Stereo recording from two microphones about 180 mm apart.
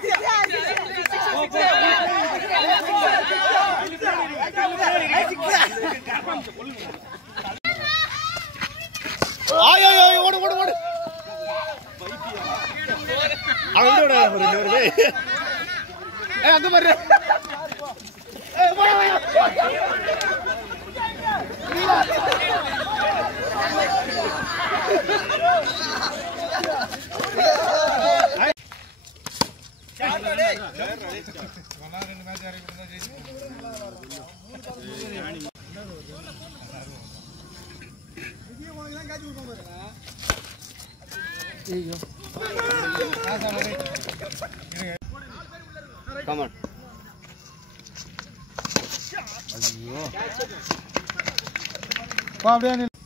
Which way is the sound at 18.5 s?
45° right (ahead or behind).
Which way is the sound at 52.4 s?
Centre (ahead or behind).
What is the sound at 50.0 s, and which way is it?
Speech, 40° right (ahead or behind).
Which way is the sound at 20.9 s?
20° left (ahead or behind).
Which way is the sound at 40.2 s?
25° right (ahead or behind).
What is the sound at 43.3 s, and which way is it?
Speech, 60° right (ahead or behind).